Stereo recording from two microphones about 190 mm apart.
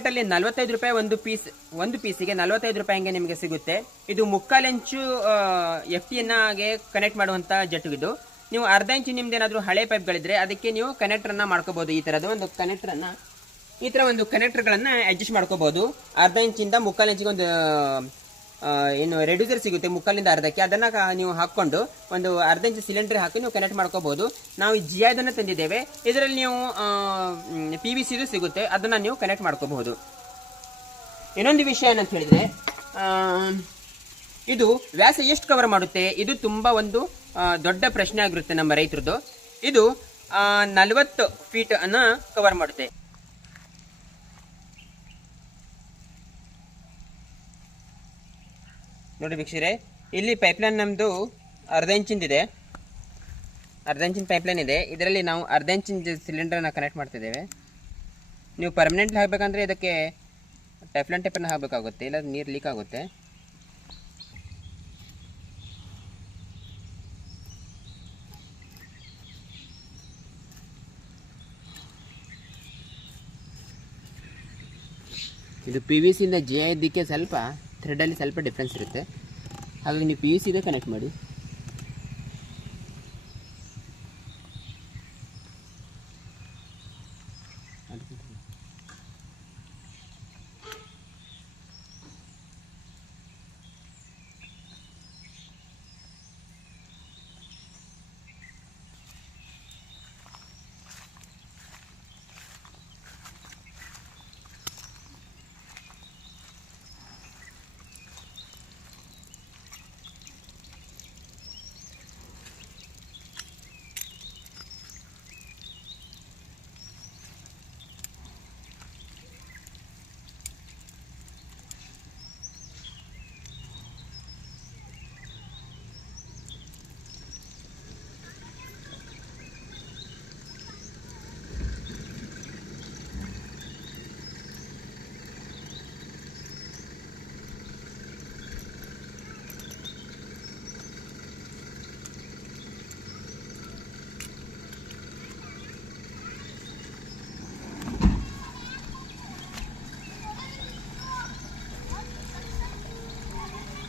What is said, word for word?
ಅಲ್ಲಿ ನಲವತ್ತೈದು ರೂಪಾಯಿ ಒಂದು ಪೀಸ್ ಒಂದು ಪೀಸಿಗೆ ನಲವತ್ತೈದು ರೂಪಾಯಿ ಹಂಗೆ ನಿಮಗೆ ಸಿಗುತ್ತೆ. ಇದು ಮುಕ್ಕಾಲು ಇಂಚು ಎಫ್ ಟಿ ಎನ್ ಗೆ ಕನೆಕ್ಟ್ ಮಾಡುವಂತ ಜಟ್ಟು. ಇದು ನೀವು ಅರ್ಧ ಇಂಚು ನಿಮ್ದು ಏನಾದರೂ ಹಳೆ ಪೈಪ್ಗಳಿದ್ರೆ ಅದಕ್ಕೆ ನೀವು ಕನೆಕ್ಟರ್ ಅನ್ನ ಮಾಡ್ಕೋಬಹುದು. ಈ ತರದ ಒಂದು ಕನೆಕ್ಟರ್ ಅನ್ನ ಈ ತರ ಒಂದು ಕನೆಕ್ಟರ್ ಗಳನ್ನ ಅಡ್ಜಸ್ಟ್ ಮಾಡ್ಕೋಬಹುದು. ಅರ್ಧ ಇಂಚಿಂದ ಮುಕ್ಕಾಲು ಇಂಚಿಗೆ ಒಂದು ಏನು ರೆಡ್ಯೂಸರ್ ಸಿಗುತ್ತೆ ಮುಕ್ಕಾಲಿಂದ ಅರ್ಧಕ್ಕೆ, ಅದನ್ನ ನೀವು ಹಾಕೊಂಡು ಒಂದು ಅರ್ಧ ಇಂಚು ಸಿಲಿಂಡರ್ ಹಾಕಿ ನೀವು ಕನೆಕ್ಟ್ ಮಾಡ್ಕೋಬಹುದು. ನಾವು ಜಿ ಐದನ್ನ ತಂದಿದ್ದೇವೆ, ಇದರಲ್ಲಿ ನೀವು ಪಿ ವಿ ಸಿದು ಸಿಗುತ್ತೆ, ಅದನ್ನ ನೀವು ಕನೆಕ್ಟ್ ಮಾಡ್ಕೋಬಹುದು. ಇನ್ನೊಂದು ವಿಷಯ ಏನಂತ ಹೇಳಿದ್ರೆ, ಇದು ವ್ಯಾಸ ಎಷ್ಟು ಕವರ್ ಮಾಡುತ್ತೆ? ಇದು ತುಂಬಾ ಒಂದು ದೊಡ್ಡ ಪ್ರಶ್ನೆ ಆಗಿರುತ್ತೆ ನಮ್ಮ ರೈತರದ್ದು. ಇದು ನಲವತ್ತು ಫೀಟ್ ಅನ್ನ ಕವರ್ ಮಾಡುತ್ತೆ. ನೋಡಿ ವೀಕ್ಷಕರೇ, ಇಲ್ಲಿ ಪೈಪ್ಲೈನ್ ನಮ್ಮದು ಅರ್ಧ ಇಂಚಿಂದಿದೆ, ಅರ್ಧ ಇಂಚಿನ ಪೈಪ್ಲೈನ್ ಇದೆ. ಇದರಲ್ಲಿ ನಾವು ಅರ್ಧ ಇಂಚಿನ ಸಿಲಿಂಡರ್ನ ಕನೆಕ್ಟ್ ಮಾಡ್ತಿದ್ದೇವೆ. ನೀವು ಪರ್ಮನೆಂಟ್ಲಿ ಹಾಕಬೇಕಂದ್ರೆ ಇದಕ್ಕೆ ಟೆಫ್ಲಾನ್ ಟೇಪನ್ನು ಹಾಕಬೇಕಾಗುತ್ತೆ, ಇಲ್ಲ ನೀರು ಲೀಕ್ ಆಗುತ್ತೆ. ಇದು ಪಿ ವಿ ಸಿಯಿಂದ ಜಿ ಐದಕ್ಕೆ ಸ್ವಲ್ಪ ಥ್ರೆಡಲ್ಲಿ ಸ್ವಲ್ಪ ಡಿಫ್ರೆನ್ಸ್ ಇರುತ್ತೆ, ಹಾಗಾಗಿ ನೀವು ಪಿ ಯು ಸಿದೆ ಕನೆಕ್ಟ್ ಮಾಡಿ.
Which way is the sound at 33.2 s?
20° right (ahead or behind).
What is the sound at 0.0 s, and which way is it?
A man's voice, 5° right (ahead or behind).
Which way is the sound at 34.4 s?
20° right (ahead or behind).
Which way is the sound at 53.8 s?
5° left (ahead or behind).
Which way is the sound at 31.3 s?
5° left (ahead or behind).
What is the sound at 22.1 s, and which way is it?
Speech, 20° right (ahead or behind).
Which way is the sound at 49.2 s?
Centre (ahead or behind).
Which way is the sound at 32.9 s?
Centre (ahead or behind).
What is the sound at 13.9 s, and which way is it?
Speech, 55° right (ahead or behind).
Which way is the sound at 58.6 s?
5° right (ahead or behind).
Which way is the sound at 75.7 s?
20° right (ahead or behind).